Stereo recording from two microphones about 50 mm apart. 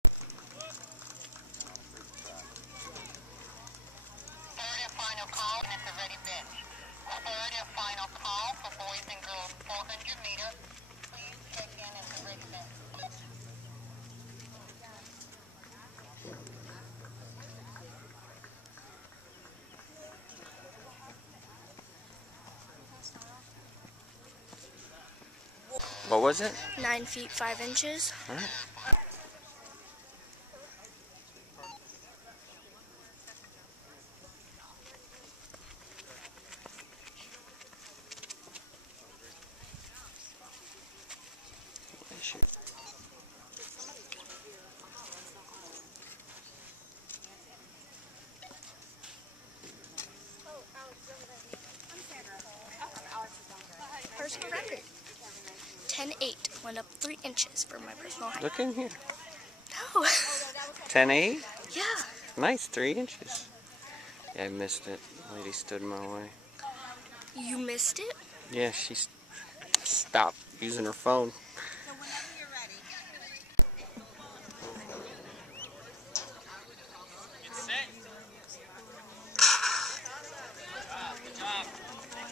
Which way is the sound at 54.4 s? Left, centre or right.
Centre.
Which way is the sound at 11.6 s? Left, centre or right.
Right.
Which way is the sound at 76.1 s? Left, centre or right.
Left.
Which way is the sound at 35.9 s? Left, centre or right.
Centre.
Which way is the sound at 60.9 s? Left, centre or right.
Centre.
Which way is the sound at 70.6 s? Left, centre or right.
Right.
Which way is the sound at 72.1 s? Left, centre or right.
Centre.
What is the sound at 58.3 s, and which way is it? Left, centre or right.
Speech, centre.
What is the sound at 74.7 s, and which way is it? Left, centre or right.
Chatter, left.